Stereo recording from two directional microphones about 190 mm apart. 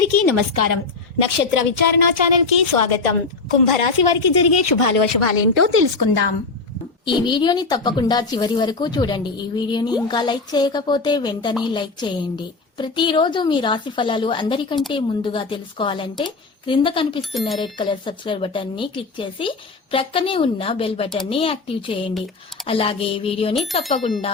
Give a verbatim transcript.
నమస్కారం. నక్షత్ర విచారణ ఛానల్ కి స్వాగతం. కుంభరాశి వారికి జరిగే శుభాలు అశుభాలేంటో తెలుసుకుందాం. ఈ వీడియోని తప్పకుండా చివరి వరకు చూడండి. ఈ వీడియోని ఇంకా లైక్ చేయకపోతే వెంటనే లైక్ చేయండి. ప్రతిరోజు మీ రాశి ఫలాలు అందరికంటే ముందుగా తెలుసుకోవాలంటే క్రింద కనిపిస్తున్న రెడ్ కలర్ సబ్స్క్రైబ్ బటన్ ని క్లిక్ చేసి ప్రక్కనే ఉన్న బెల్ బటన్ ని యాక్టివ్ చేయండి. అలాగే వీడియోని తప్పకుండా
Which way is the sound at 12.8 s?
25° left (ahead or behind).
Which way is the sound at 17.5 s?
25° left (ahead or behind).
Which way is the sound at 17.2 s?
Centre (ahead or behind).